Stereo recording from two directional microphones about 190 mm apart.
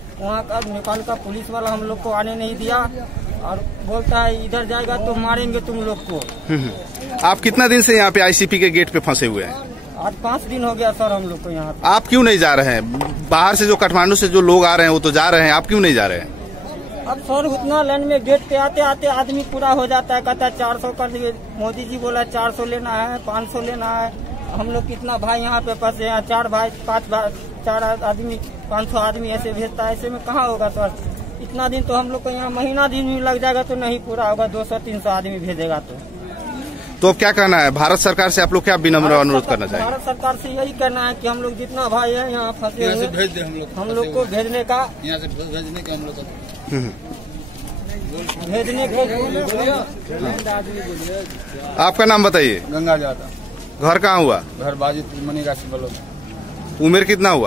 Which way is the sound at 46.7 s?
10° right (ahead or behind).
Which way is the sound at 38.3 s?
5° right (ahead or behind).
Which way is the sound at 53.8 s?
5° right (ahead or behind).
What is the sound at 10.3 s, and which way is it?
Speech, 35° right (ahead or behind).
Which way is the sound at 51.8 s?
5° right (ahead or behind).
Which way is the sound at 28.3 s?
35° right (ahead or behind).